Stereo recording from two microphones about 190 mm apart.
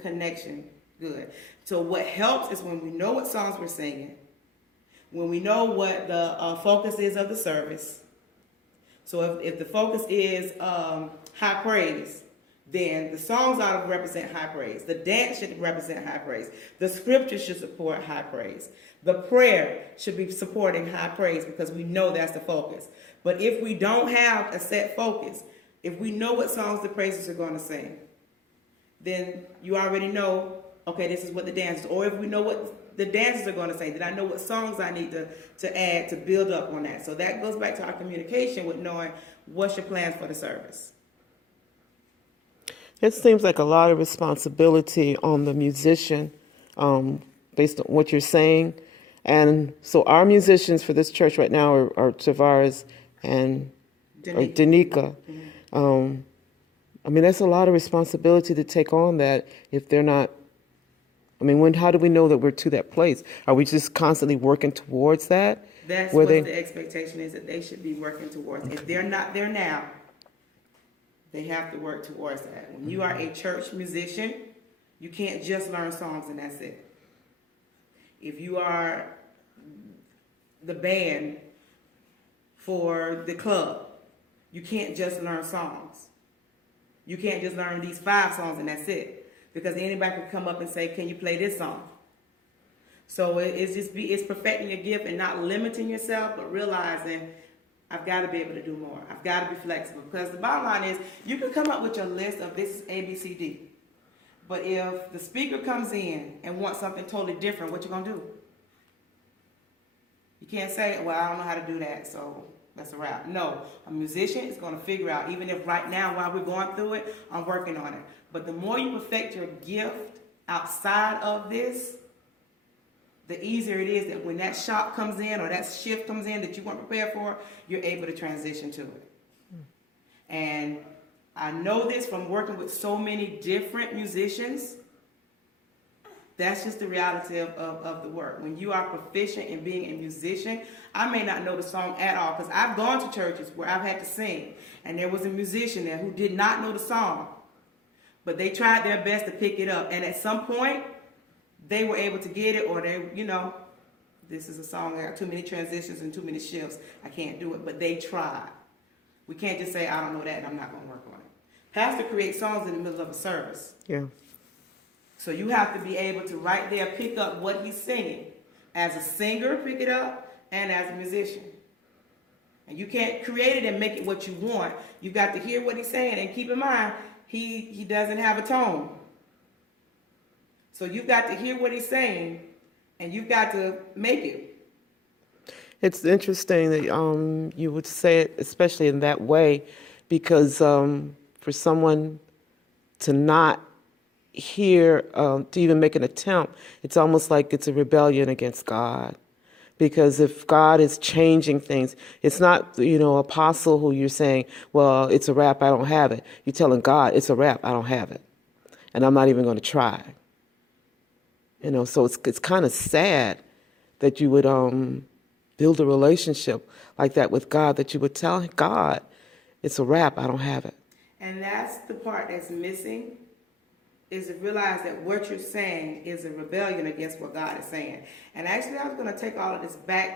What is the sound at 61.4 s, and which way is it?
A man's voice, 20° left (ahead or behind).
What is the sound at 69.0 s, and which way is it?
Speech, 15° right (ahead or behind).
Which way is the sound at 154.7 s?
15° right (ahead or behind).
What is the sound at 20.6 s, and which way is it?
A man's voice, 15° right (ahead or behind).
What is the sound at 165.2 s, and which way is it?
Speech, 10° right (ahead or behind).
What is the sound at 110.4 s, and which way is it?
A woman's voice, 15° right (ahead or behind).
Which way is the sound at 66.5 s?
10° right (ahead or behind).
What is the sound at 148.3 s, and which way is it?
Speech, 15° right (ahead or behind).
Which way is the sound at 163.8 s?
15° left (ahead or behind).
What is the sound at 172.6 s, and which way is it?
Speech, 15° right (ahead or behind).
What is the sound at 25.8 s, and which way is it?
Speech, 15° right (ahead or behind).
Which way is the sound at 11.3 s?
15° right (ahead or behind).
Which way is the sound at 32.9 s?
15° right (ahead or behind).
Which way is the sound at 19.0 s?
15° right (ahead or behind).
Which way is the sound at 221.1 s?
15° right (ahead or behind).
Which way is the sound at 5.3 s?
15° right (ahead or behind).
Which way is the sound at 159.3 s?
15° right (ahead or behind).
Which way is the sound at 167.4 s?
15° right (ahead or behind).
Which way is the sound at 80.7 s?
15° right (ahead or behind).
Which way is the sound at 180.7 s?
20° right (ahead or behind).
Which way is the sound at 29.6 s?
15° right (ahead or behind).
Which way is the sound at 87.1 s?
10° right (ahead or behind).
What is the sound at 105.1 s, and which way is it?
A woman's voice, 15° right (ahead or behind).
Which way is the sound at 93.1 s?
15° right (ahead or behind).